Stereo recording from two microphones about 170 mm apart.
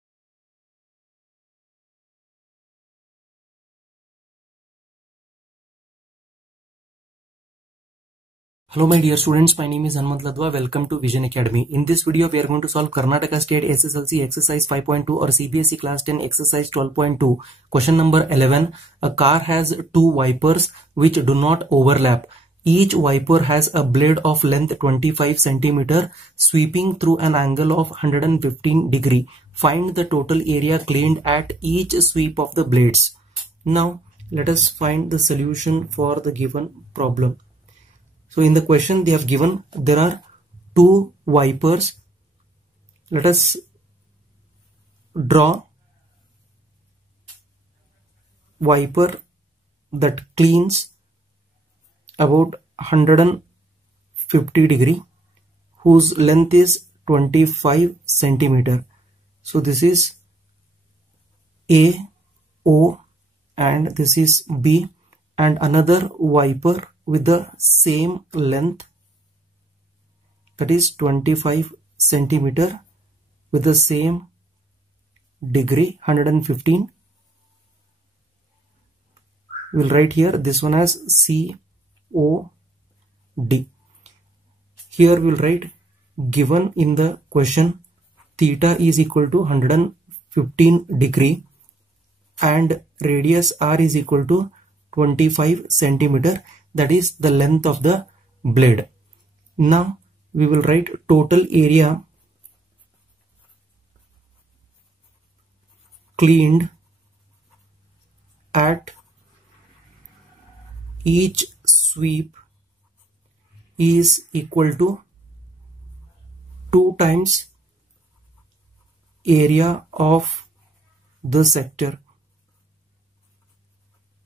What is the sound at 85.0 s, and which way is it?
Speech, 45° right (ahead or behind).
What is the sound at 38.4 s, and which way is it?
Speech, 45° right (ahead or behind).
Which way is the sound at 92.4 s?
45° right (ahead or behind).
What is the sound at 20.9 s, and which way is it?
Speech, 35° right (ahead or behind).